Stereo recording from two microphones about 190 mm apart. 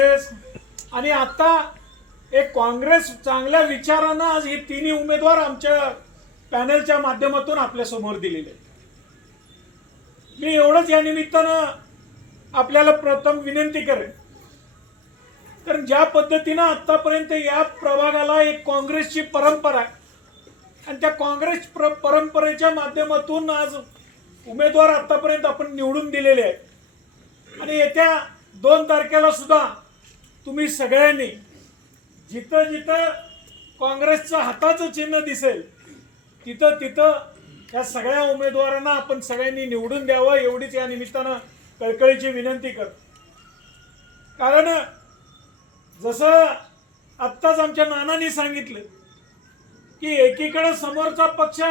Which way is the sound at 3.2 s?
25° right (ahead or behind).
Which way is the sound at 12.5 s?
20° right (ahead or behind).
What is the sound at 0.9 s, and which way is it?
A man's voice, 20° right (ahead or behind).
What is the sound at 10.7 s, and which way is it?
A man's voice, 25° right (ahead or behind).